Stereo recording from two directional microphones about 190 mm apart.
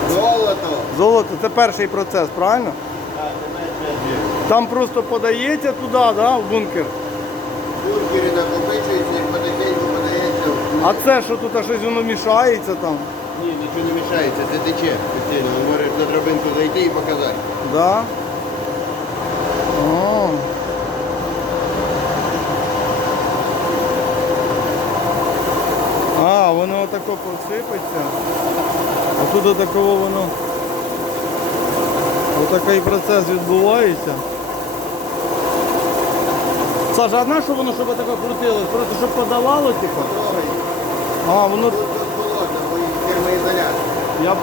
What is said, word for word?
Золото. Золото, це перший процес, правильно? Так, це там просто подається туди, да, в бункер? В бункері накопичується і потихеньку подається. А це що тут, щось воно мішається там? Ні, нічого не мішається, це тече постійно. Можеш на драбинку зайти і показати. Да? О. А, воно отако посипеться. А тут отакого воно. Отакий процес відбувається. Саша, а на що воно, щоб таке крутилось? Просто щоб подавало, типу? А, воно...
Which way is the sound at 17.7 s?
15° left (ahead or behind).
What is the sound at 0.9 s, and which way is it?
Speech, 15° left (ahead or behind).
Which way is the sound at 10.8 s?
10° left (ahead or behind).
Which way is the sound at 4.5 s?
5° left (ahead or behind).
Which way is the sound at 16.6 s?
55° left (ahead or behind).